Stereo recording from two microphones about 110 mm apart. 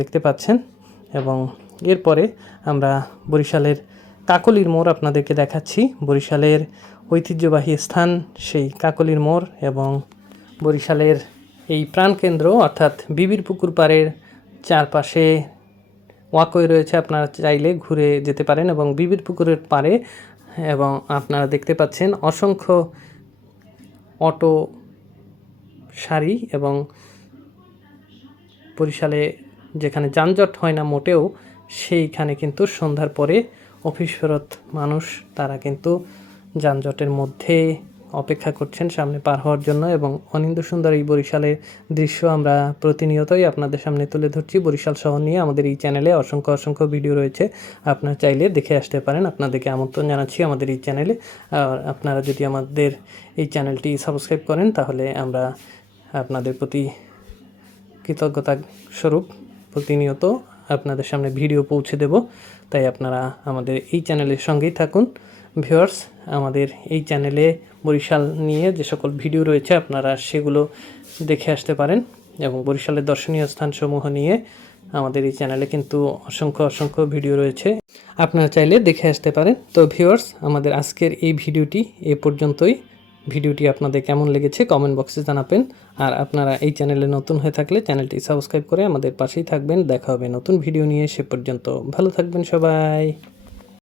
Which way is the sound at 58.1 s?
25° left (ahead or behind).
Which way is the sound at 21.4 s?
25° left (ahead or behind).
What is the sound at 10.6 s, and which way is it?
Speech, 35° left (ahead or behind).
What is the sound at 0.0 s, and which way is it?
Speech, 30° left (ahead or behind).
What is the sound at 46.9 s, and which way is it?
Speech, 25° left (ahead or behind).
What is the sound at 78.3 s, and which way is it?
Speech, 55° left (ahead or behind).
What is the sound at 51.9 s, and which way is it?
Speech, 20° left (ahead or behind).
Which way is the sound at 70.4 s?
15° left (ahead or behind).